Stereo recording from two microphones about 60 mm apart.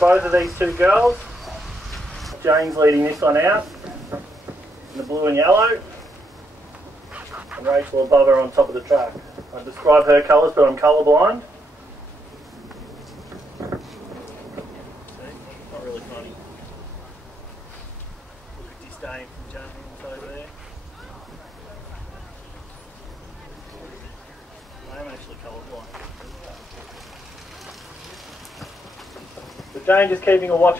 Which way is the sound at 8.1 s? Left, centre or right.
Right.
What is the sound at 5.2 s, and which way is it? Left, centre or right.
Speech, right.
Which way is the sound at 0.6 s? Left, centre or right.
Centre.